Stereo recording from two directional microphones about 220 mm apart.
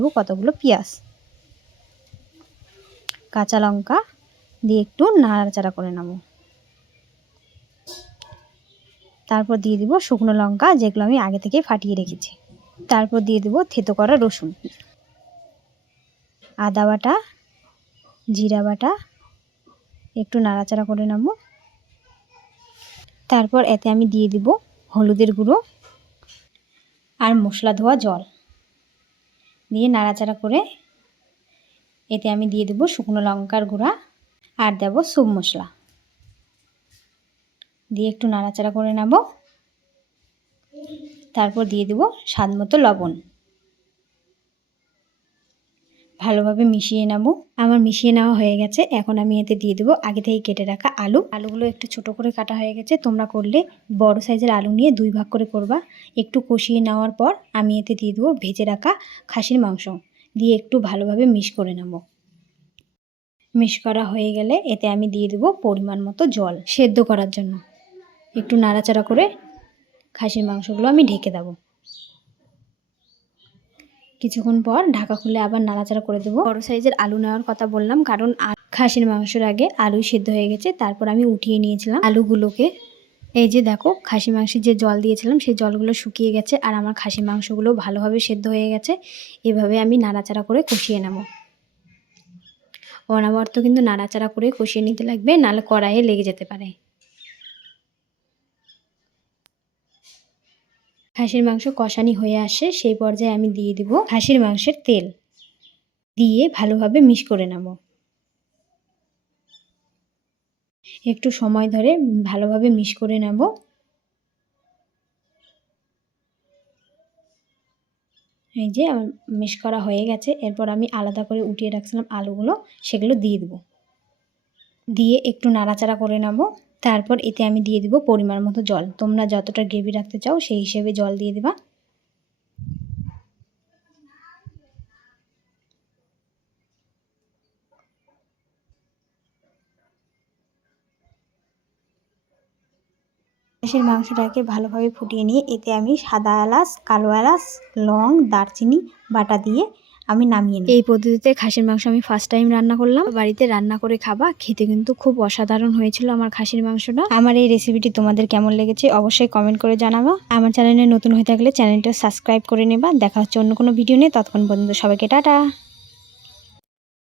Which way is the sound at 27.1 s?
25° right (ahead or behind).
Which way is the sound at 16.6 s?
20° right (ahead or behind).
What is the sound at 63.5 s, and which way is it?
A woman's voice, 25° right (ahead or behind).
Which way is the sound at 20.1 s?
20° right (ahead or behind).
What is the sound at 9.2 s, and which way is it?
Speech, 20° right (ahead or behind).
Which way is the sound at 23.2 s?
30° right (ahead or behind).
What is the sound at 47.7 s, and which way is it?
A woman's voice, 30° right (ahead or behind).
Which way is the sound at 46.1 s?
25° right (ahead or behind).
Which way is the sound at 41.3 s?
25° right (ahead or behind).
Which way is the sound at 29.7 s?
25° right (ahead or behind).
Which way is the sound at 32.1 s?
20° right (ahead or behind).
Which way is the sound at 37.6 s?
25° right (ahead or behind).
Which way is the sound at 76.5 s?
35° right (ahead or behind).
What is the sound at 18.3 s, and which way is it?
Speech, 20° right (ahead or behind).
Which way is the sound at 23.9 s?
30° right (ahead or behind).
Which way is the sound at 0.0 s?
10° right (ahead or behind).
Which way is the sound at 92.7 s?
30° right (ahead or behind).